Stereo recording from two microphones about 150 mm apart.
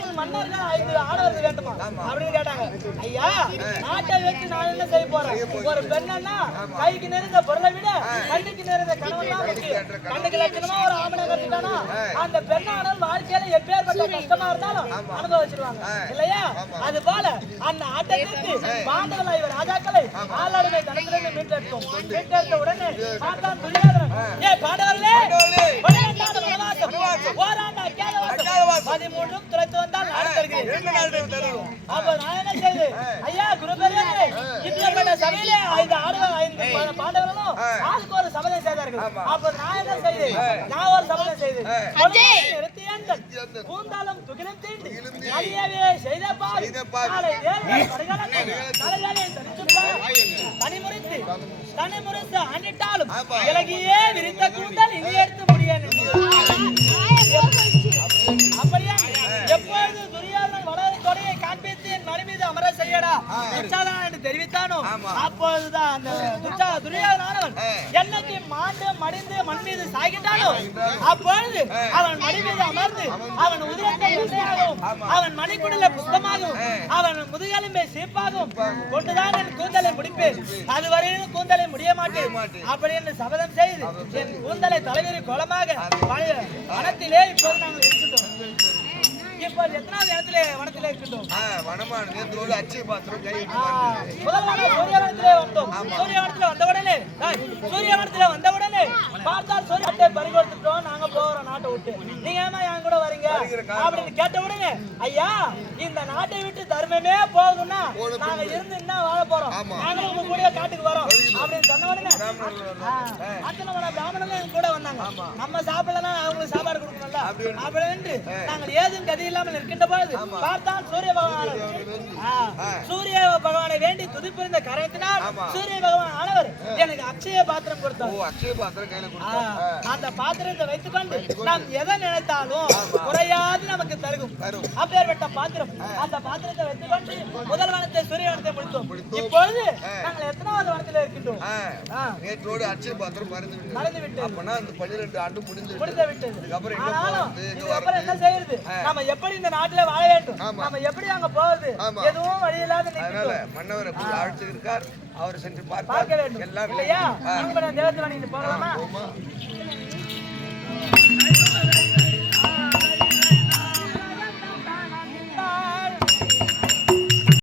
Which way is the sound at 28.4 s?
15° right (ahead or behind).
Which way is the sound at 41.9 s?
60° right (ahead or behind).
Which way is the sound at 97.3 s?
40° right (ahead or behind).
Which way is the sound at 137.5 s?
15° right (ahead or behind).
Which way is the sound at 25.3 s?
15° right (ahead or behind).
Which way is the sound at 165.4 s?
10° right (ahead or behind).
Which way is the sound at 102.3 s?
5° right (ahead or behind).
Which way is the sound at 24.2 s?
5° right (ahead or behind).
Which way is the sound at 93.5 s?
5° right (ahead or behind).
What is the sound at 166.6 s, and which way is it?
Music, centre (ahead or behind).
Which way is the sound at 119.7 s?
5° right (ahead or behind).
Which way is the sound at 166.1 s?
Centre (ahead or behind).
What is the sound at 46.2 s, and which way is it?
A man's voice, centre (ahead or behind).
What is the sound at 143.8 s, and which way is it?
Speech, centre (ahead or behind).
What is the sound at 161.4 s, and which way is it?
Music, 5° right (ahead or behind).